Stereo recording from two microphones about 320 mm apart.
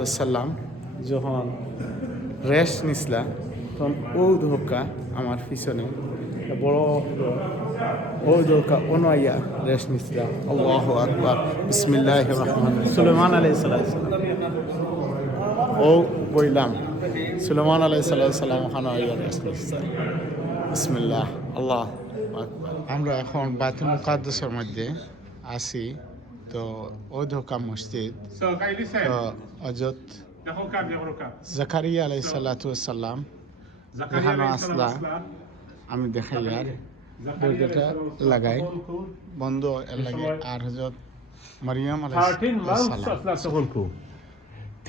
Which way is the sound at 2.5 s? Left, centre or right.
Centre.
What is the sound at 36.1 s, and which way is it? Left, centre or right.
A man's voice, centre.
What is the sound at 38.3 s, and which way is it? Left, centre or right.
A man's voice, centre.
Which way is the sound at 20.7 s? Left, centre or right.
Centre.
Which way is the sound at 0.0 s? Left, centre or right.
Centre.